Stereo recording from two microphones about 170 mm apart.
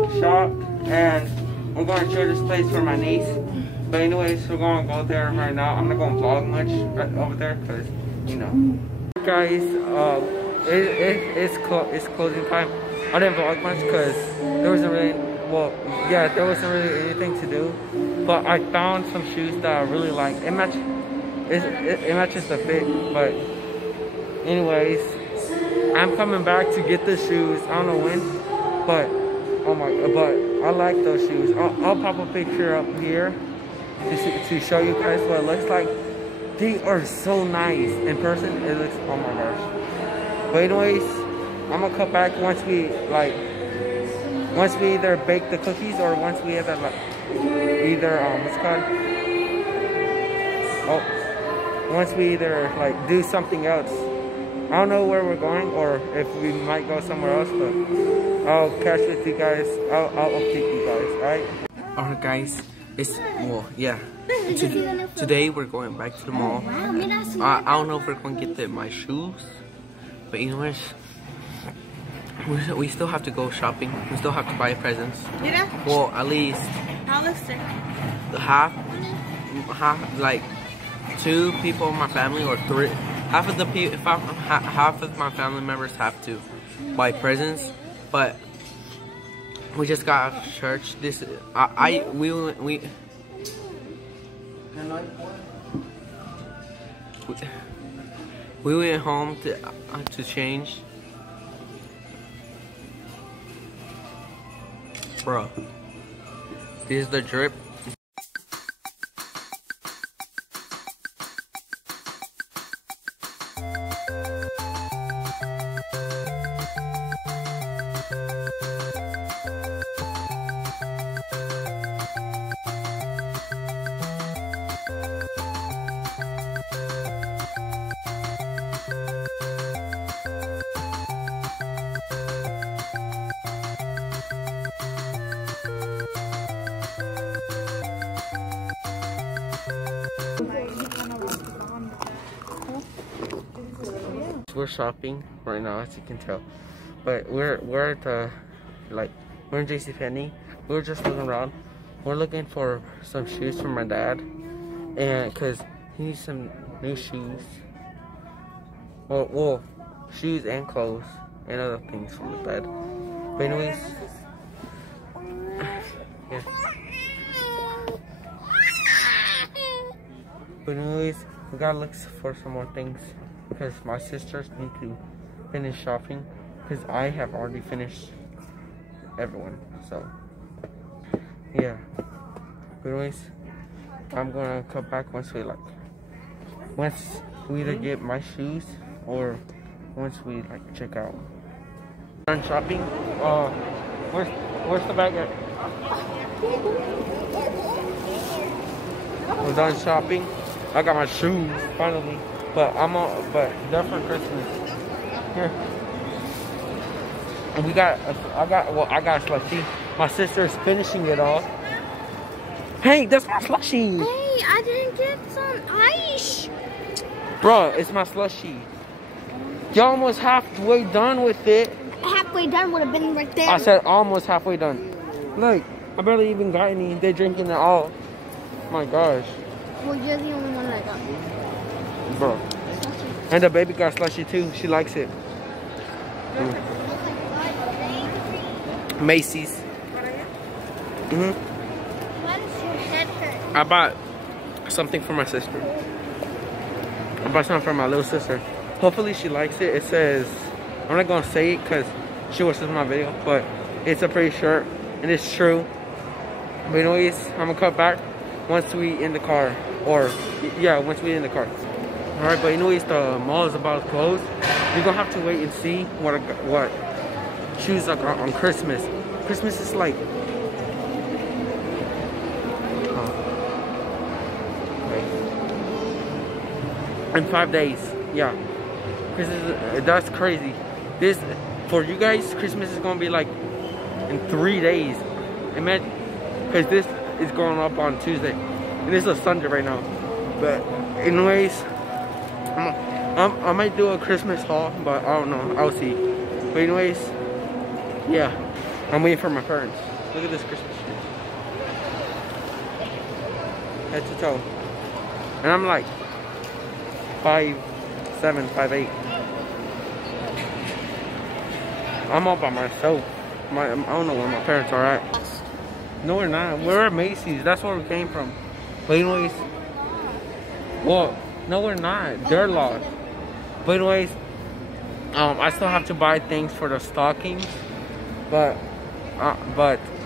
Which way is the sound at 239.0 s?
Centre (ahead or behind).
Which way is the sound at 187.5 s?
Centre (ahead or behind).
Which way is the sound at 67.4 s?
10° right (ahead or behind).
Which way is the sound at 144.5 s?
30° right (ahead or behind).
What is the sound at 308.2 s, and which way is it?
Speech, 10° right (ahead or behind).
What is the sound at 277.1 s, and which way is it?
A man's voice, 10° right (ahead or behind).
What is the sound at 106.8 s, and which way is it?
Speech, 10° right (ahead or behind).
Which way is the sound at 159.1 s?
20° right (ahead or behind).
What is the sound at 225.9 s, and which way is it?
A man's voice, 45° right (ahead or behind).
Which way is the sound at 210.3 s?
25° left (ahead or behind).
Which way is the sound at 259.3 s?
10° right (ahead or behind).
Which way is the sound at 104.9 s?
25° right (ahead or behind).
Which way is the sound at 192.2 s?
10° right (ahead or behind).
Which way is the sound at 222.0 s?
30° left (ahead or behind).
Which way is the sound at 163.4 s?
20° right (ahead or behind).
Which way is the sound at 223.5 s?
10° left (ahead or behind).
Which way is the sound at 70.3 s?
10° right (ahead or behind).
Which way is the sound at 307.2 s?
20° right (ahead or behind).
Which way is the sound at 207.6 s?
5° right (ahead or behind).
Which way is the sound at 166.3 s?
40° left (ahead or behind).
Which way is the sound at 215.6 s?
45° left (ahead or behind).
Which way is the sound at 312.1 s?
5° right (ahead or behind).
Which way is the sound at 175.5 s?
5° right (ahead or behind).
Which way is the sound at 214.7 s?
60° left (ahead or behind).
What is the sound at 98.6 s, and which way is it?
Speech, 10° right (ahead or behind).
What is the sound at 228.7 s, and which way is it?
Speech, 5° left (ahead or behind).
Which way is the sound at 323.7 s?
5° right (ahead or behind).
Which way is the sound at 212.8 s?
15° right (ahead or behind).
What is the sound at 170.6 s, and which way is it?
Speech, 20° right (ahead or behind).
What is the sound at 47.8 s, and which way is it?
Speech, 15° right (ahead or behind).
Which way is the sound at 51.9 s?
15° right (ahead or behind).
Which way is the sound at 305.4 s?
10° right (ahead or behind).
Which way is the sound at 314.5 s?
10° right (ahead or behind).